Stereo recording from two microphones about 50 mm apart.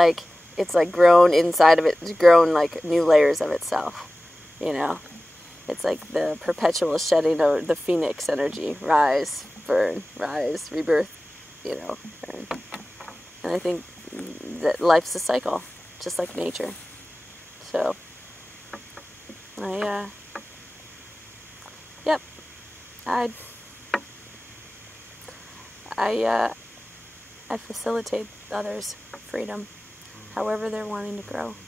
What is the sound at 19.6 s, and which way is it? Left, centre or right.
Speech, centre.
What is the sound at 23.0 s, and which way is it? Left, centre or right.
Speech, centre.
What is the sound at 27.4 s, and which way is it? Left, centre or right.
Speech, centre.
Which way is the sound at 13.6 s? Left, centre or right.
Centre.